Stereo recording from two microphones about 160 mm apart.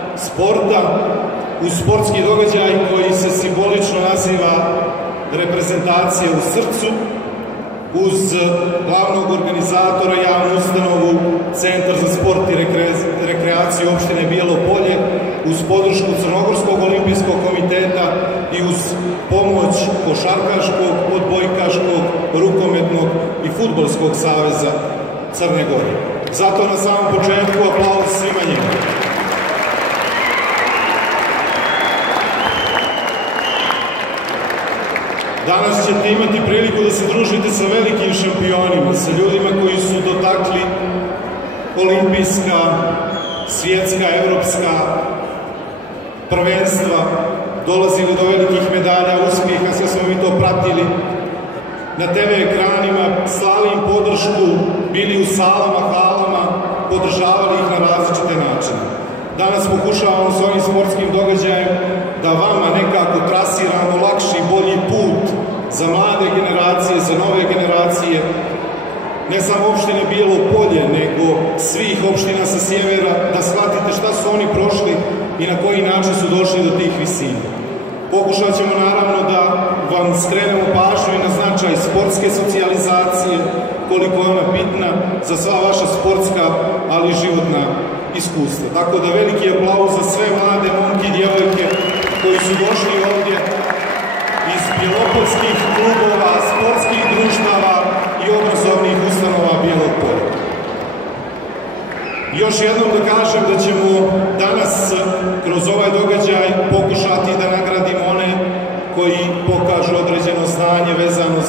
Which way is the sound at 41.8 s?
55° right (ahead or behind).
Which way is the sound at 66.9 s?
55° right (ahead or behind).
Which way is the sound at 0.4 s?
55° right (ahead or behind).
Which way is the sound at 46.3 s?
55° right (ahead or behind).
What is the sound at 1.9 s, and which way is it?
A woman's voice, 55° right (ahead or behind).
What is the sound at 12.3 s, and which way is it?
A woman's voice, 55° right (ahead or behind).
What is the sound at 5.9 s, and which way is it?
A woman's voice, 55° right (ahead or behind).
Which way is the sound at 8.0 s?
55° right (ahead or behind).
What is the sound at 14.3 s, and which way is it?
A woman's voice, 55° right (ahead or behind).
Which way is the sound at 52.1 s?
55° right (ahead or behind).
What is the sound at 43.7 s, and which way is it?
A man's voice, 55° right (ahead or behind).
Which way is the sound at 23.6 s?
50° right (ahead or behind).